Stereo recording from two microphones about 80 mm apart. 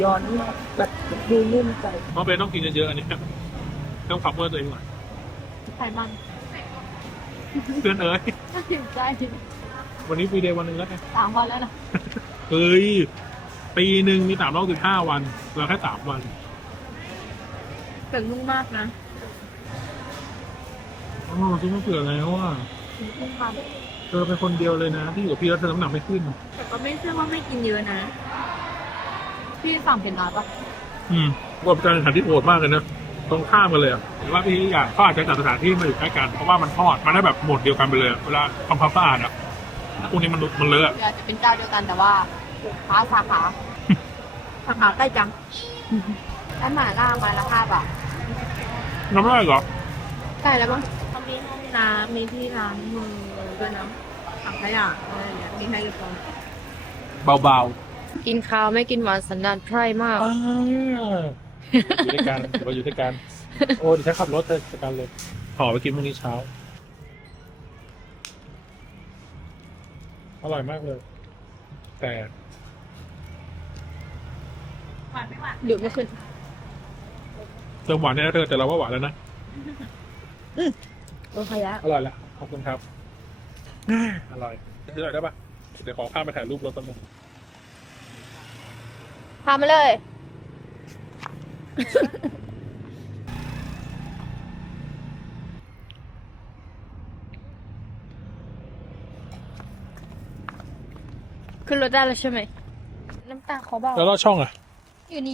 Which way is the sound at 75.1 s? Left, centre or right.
Centre.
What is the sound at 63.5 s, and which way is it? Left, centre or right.
Speech, centre.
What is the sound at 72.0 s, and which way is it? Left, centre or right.
Speech, left.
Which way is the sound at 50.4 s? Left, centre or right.
Left.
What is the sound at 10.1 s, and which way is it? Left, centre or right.
Speech, centre.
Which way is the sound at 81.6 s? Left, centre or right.
Centre.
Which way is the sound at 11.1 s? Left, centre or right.
Left.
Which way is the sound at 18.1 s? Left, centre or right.
Left.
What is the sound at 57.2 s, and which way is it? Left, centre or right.
Speech, centre.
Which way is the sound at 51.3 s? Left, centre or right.
Left.